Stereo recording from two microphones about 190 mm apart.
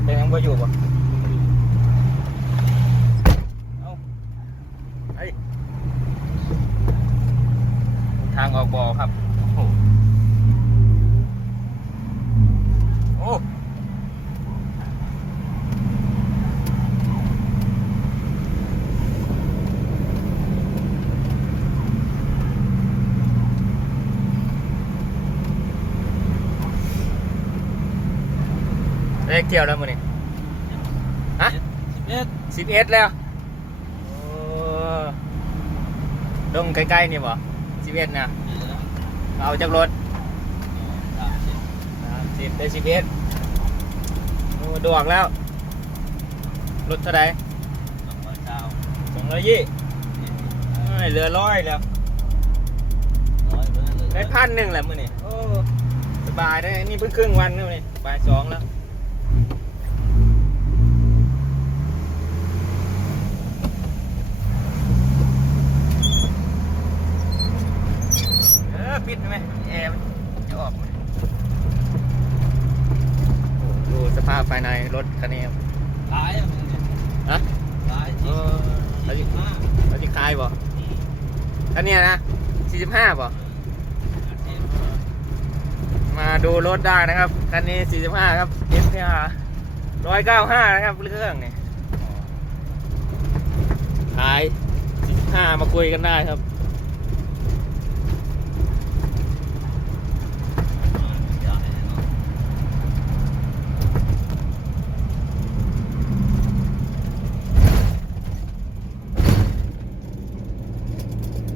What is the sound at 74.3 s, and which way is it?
Speech, 15° right (ahead or behind).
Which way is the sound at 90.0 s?
10° left (ahead or behind).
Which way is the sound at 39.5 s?
10° right (ahead or behind).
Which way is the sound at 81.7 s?
20° right (ahead or behind).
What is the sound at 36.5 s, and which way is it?
Speech, 15° right (ahead or behind).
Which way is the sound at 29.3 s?
10° right (ahead or behind).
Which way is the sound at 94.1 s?
30° left (ahead or behind).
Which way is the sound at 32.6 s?
15° right (ahead or behind).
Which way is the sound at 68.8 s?
10° right (ahead or behind).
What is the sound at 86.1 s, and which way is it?
Speech, 10° right (ahead or behind).